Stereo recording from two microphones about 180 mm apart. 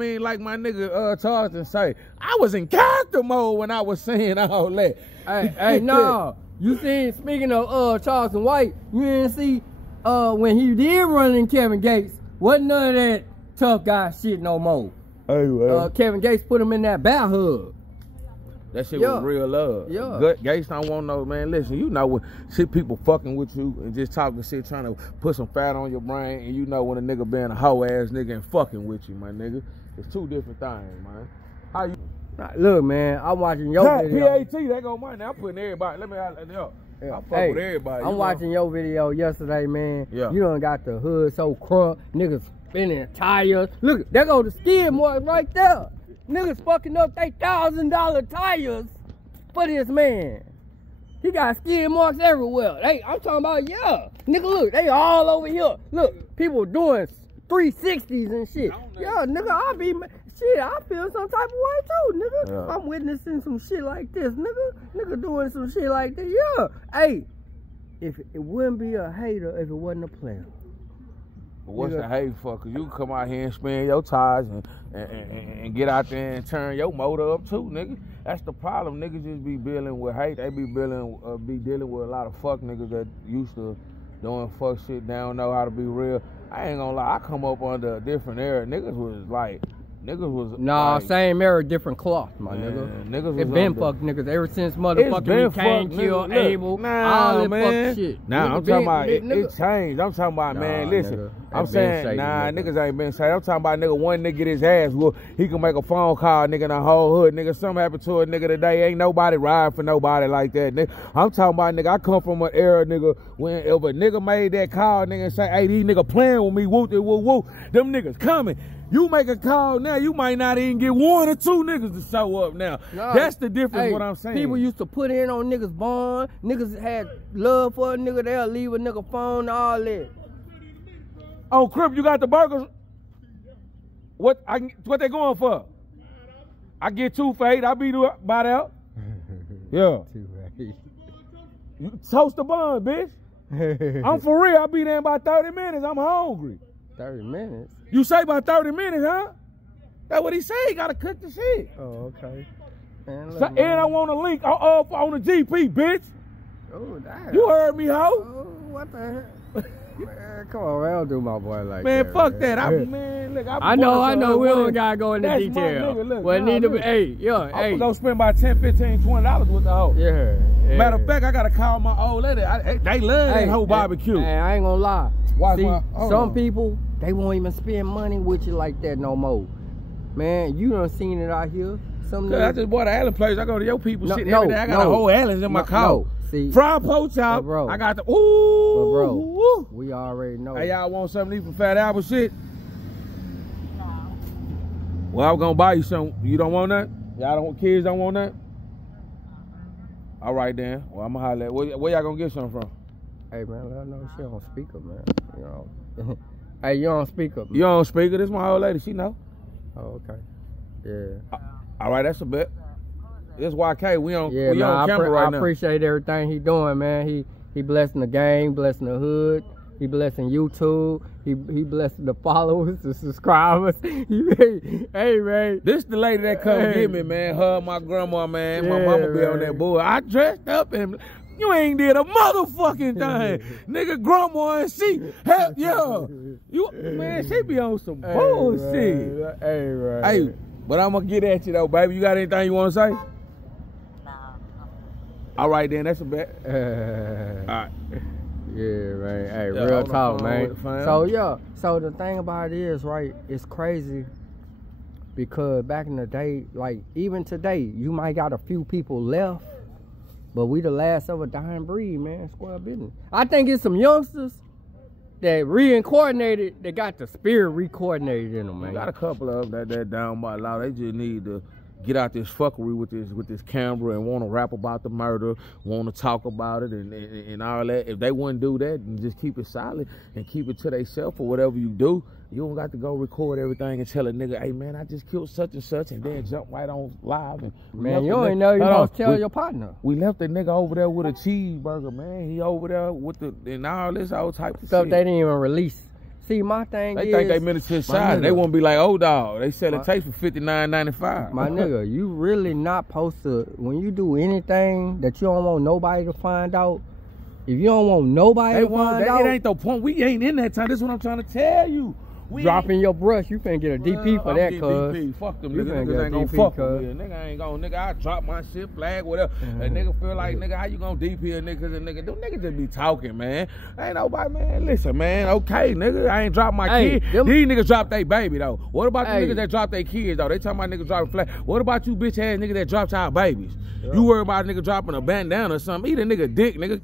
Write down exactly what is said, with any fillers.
I mean, like my nigga uh, Tarzan say, I was in character mode when I was saying all that. Hey, hey, no. You see, speaking of uh, Charleston White, you didn't see uh, when he did run in Kevin Gates, wasn't none of that tough guy shit no more. Hey, well. uh, Kevin Gates put him in that bat hug. That shit yeah. was real love. Yeah. Good, Gates don't want no, man, listen, you know when shit people fucking with you and just talking shit, trying to put some fat on your brain, and you know when a nigga being a hoe ass nigga and fucking with you, my nigga. It's two different things, man. How you? Look, man, I'm watching your hey, video. P A T, that go money. I'm putting everybody. Let me out there. Yeah. I fuck hey, with everybody. I'm watching know? your video yesterday, man. Yeah. You done got the hood so crunk, niggas spinning tires. Look, there go the skid marks right there. Niggas fucking up they thousand dollar tires for this man. He got skid marks everywhere. Hey, I'm talking about, yeah. Nigga, look, they all over here. Look, people doing three sixties and shit. Yeah, nigga, I be, shit, I feel some type of way too, nigga. Yeah. I'm witnessing some shit like this, nigga. Nigga doing some shit like this, yeah. Hey, if it wouldn't be a hater if it wasn't a player. But what's nigga, the hate for? Cause you can come out here and spin your tires and, and, and, and get out there and turn your motor up too, nigga. That's the problem. Niggas just be dealing with hate. They be dealing, uh, be dealing with a lot of fuck niggas that used to doing fuck shit. They don't know how to be real. I ain't gonna lie. I come up under a different era. Niggas was like, niggas was nah, like, same era, different cloth, my man, nigga. Niggas was it been fuck niggas ever since motherfucking Cain killed Abel. Nah, all that man. fuck shit. Nah, nigga I'm talking about it, it changed. I'm talking about nah, man. Listen, nigga, I'm saying nah, nigga. niggas ain't been saying. I'm talking about nigga. One nigga get his ass whooped. He can make a phone call, nigga, in the whole hood, nigga. Something happened to a nigga today. Ain't nobody ride for nobody like that, nigga. I'm talking about nigga. I come from an era, nigga, when if a nigga made that call, nigga, and say, hey, these nigga playing with me, whoop it, whoop whoop. Them niggas coming. You make a call now, you might not even get one or two niggas to show up now. No, that's the difference, hey, what I'm saying. People used to put in on niggas' bond. Niggas had love for a nigga. They'll leave a nigga phone, all that. Oh, Crip, you got the burgers? What I what they going for? I get two for eight. I beat you by out. Yeah. Two for eight. You toast the bun, bitch. I'm for real. I'll be there in about thirty minutes. I'm hungry. thirty minutes? You say about thirty minutes, huh? That's what he say. He gotta cook the shit. Oh, okay. Man, so, and I want a link on, uh, on the G P, bitch. Oh, damn. You heard me, ho? Oh, what the heck? Man, come on, man. Don't do my boy like man, that. Fuck man, fuck that. I, man, look, I, I know, I know. We don't gotta go into That's detail. Nigga, look, well, nah, need to be, hey, yo, I'm hey. I'm gonna spend about ten, fifteen, twenty dollars with the hoe. Yeah, yeah. Matter of fact, I gotta call my old lady. I, they love hey, that whole barbecue. Hey, I ain't gonna lie. Why, See, why? some on. people, they won't even spend money with you like that no more. Man, you done seen it out here. Some I just bought an Allen place. I go to your people no, shit no, every day. I got no, a whole Allen's in my no, car. No. See, fried pork chop. Bro, I got the ooh. Bro, woo. We already know. Hey, y'all want something to eat from Fat Albert shit? No. Well, I was gonna buy you something. You don't want that? Y'all don't want kids? Don't want that? All right then. Well, I'm gonna holler at. Where, where y'all gonna get something from? Hey man, let her know she on speaker, man. You know. Hey, you on speaker? Man. You on speaker? This my old lady. She know. Oh, okay. Yeah. Uh, all right, that's a bet. This Y K, we on, yeah, we man, on camera right I now. I appreciate everything he doing, man. He he blessing the game, blessing the hood, he blessing YouTube, he he blessing the followers, the subscribers. He, hey, man. This the lady that come hey. get me, man. Her, my grandma, man. Yeah, my mama man. be on that board. I dressed up and you ain't did a motherfucking thing. Nigga, grandma and she, hell yeah. You, man, she be on some hey, bullshit. Man. Hey, right. Hey, but I'm gonna get at you though, baby. You got anything you wanna say? All right, then. That's a bet. Uh, All right. Yeah, man. Hey, yeah, real talk, man. So, yeah. So, the thing about it is, right, it's crazy because back in the day, like, even today, you might got a few people left, but we the last of a dying breed, man. Square business. I think it's some youngsters that reincarnated, they got the spirit recoordinated in them, man. Got a couple of them that, that down by law. They just need to get out this fuckery with this with this camera and want to rap about the murder, want to talk about it and, and, and all that. If they wouldn't do that and just keep it silent and keep it to themselves or whatever you do, you don't got to go record everything and tell a nigga, hey, man, I just killed such and such and then jump right on live. And man, you ain't know you gonna tell we, your partner. We left the nigga over there with a cheeseburger, man. He over there with the, and all this old type of stuff shit. They didn't even release. See, my thing they is... They think they meant it to the side. They won't be like, oh, dog. They sell a taste for fifty-nine ninety-five. My nigga, you really not supposed to... When you do anything that you don't want nobody to find out, if you don't want nobody they to want, find they, out... It ain't the point. We ain't in that time. This is what I'm trying to tell you. We dropping your brush, you finna get a D P well, for that, cuz. D P. Fuck them, niggas, niggas ain't gonna fuck with me. Nigga ain't gonna, nigga, I drop my shit, flag, whatever. Mm-hmm. A nigga feel like, nigga, how you gonna D P a nigga? Cause a nigga, them niggas just be talking, man. Ain't nobody, man, listen, man, okay, nigga, I ain't drop my hey, kid. Them, These niggas drop their baby, though. What about hey. the niggas that drop their kids, though? They talking about niggas dropping flag. What about you bitch ass niggas that drop child babies? Yeah. You worry about a nigga dropping a bandana or something. Eat a nigga dick, nigga.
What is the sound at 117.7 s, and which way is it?
A man's voice, 10° left (ahead or behind).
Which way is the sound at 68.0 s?
10° left (ahead or behind).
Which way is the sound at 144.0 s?
20° left (ahead or behind).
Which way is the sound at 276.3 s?
15° left (ahead or behind).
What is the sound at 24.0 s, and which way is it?
Speech, 10° right (ahead or behind).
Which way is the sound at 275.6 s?
5° right (ahead or behind).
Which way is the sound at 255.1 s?
5° right (ahead or behind).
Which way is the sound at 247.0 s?
Centre (ahead or behind).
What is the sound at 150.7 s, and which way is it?
A man's voice, 15° left (ahead or behind).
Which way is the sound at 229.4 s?
15° left (ahead or behind).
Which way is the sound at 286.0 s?
20° left (ahead or behind).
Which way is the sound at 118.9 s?
20° left (ahead or behind).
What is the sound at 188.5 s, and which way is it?
A man's voice, 5° right (ahead or behind).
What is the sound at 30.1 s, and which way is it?
Speech, 20° left (ahead or behind).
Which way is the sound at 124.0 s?
15° left (ahead or behind).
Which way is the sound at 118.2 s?
10° right (ahead or behind).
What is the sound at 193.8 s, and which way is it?
Vehicle, 30° left (ahead or behind).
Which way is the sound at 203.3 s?
15° right (ahead or behind).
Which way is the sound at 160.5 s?
10° right (ahead or behind).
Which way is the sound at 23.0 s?
25° left (ahead or behind).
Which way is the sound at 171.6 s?
30° left (ahead or behind).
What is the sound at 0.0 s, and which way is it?
Speech, 5° right (ahead or behind).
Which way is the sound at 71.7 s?
5° left (ahead or behind).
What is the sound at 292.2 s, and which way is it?
Speech, 10° left (ahead or behind).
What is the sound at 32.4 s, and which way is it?
Speech, 10° left (ahead or behind).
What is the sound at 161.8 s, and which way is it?
A man's voice, centre (ahead or behind).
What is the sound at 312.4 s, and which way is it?
Speech, 5° right (ahead or behind).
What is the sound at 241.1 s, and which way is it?
A man's voice, 5° left (ahead or behind).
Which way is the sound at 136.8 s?
5° left (ahead or behind).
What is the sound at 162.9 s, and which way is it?
Speech, 10° left (ahead or behind).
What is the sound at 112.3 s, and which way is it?
A man's voice, 20° left (ahead or behind).